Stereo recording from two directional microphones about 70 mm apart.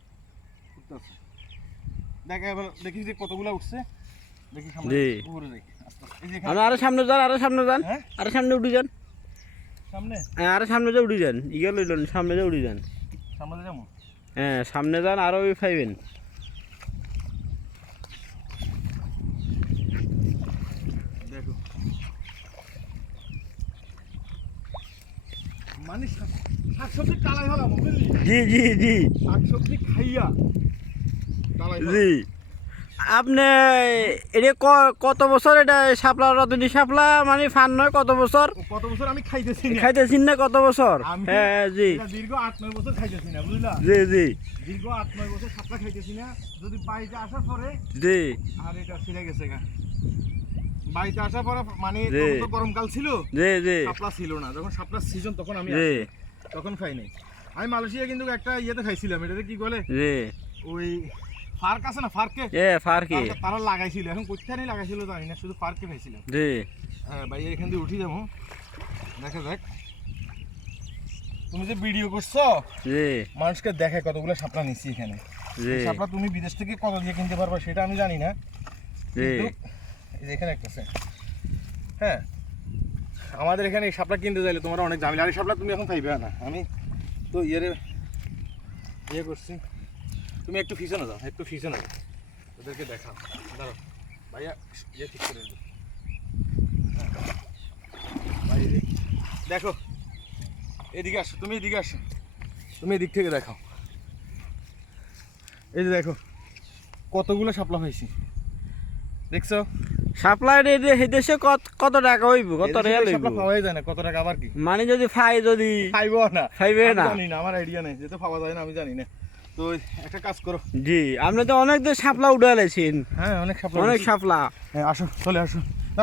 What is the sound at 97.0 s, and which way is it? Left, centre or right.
Boat, centre.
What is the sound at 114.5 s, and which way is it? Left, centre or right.
A man's voice, left.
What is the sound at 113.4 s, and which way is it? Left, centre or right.
Speech, right.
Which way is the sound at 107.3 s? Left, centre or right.
Right.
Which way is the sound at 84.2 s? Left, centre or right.
Right.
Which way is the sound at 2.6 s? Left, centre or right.
Centre.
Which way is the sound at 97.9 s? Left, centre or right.
Left.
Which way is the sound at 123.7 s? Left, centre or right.
Left.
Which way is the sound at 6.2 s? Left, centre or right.
Centre.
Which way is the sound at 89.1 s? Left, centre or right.
Left.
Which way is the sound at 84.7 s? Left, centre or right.
Right.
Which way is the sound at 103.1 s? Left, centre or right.
Right.